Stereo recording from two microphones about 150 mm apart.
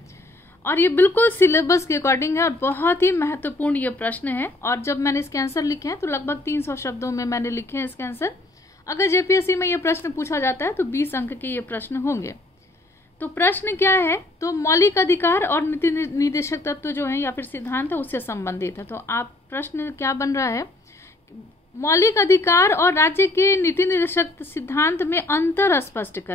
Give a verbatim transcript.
और ये बिल्कुल सिलेबस के अकॉर्डिंग है और बहुत ही महत्वपूर्ण ये प्रश्न है। और जब मैंने इसके आंसर लिखे हैं तो लगभग तीन सौ शब्दों में मैंने लिखे हैं इसके आंसर। अगर जेपीएससी में ये प्रश्न पूछा जाता है तो बीस अंक के ये प्रश्न होंगे। तो प्रश्न क्या है, तो मौलिक अधिकार और नीति निर्देशक तत्व जो है या फिर सिद्धांत है उससे संबंधित है। तो आप प्रश्न क्या बन रहा है, मौलिक अधिकार और राज्य के नीति निर्देशक सिद्धांत में अंतर स्पष्ट कर।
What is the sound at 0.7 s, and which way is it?
A woman's voice, 15° left (ahead or behind).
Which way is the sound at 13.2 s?
15° left (ahead or behind).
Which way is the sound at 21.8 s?
20° left (ahead or behind).